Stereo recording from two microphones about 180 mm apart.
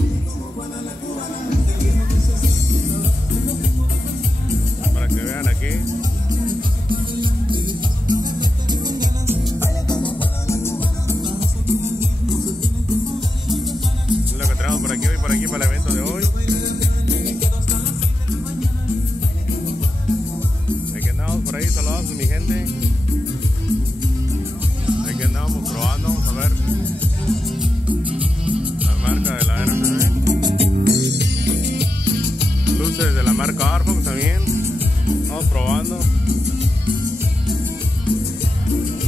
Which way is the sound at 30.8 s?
70° right (ahead or behind).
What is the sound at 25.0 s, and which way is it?
Speech, 5° right (ahead or behind).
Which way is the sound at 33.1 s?
5° right (ahead or behind).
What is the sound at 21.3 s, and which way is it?
Speech, 5° right (ahead or behind).